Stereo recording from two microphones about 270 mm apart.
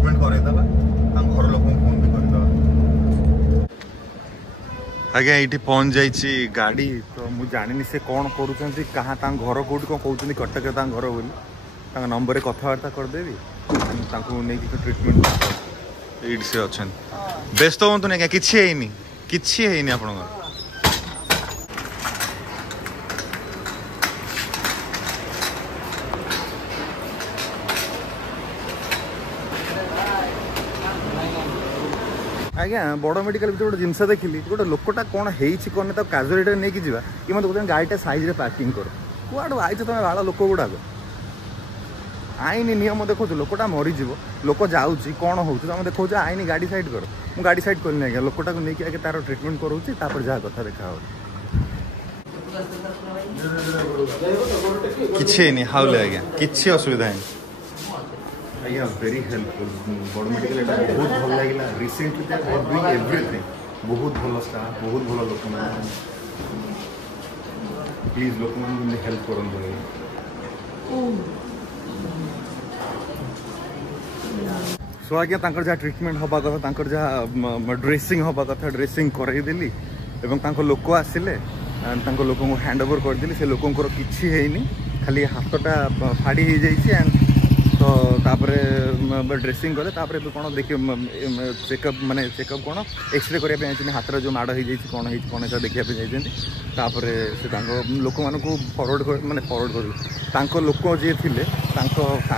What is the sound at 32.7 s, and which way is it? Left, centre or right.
Speech, centre.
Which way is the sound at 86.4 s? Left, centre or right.
Left.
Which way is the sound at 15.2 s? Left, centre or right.
Centre.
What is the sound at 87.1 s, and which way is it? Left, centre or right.
Vehicle, left.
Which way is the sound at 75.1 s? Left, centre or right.
Centre.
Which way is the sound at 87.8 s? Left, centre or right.
Centre.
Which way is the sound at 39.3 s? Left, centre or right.
Centre.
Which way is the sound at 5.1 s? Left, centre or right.
Centre.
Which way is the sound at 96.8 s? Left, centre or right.
Centre.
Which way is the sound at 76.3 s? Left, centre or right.
Centre.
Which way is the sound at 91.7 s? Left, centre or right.
Centre.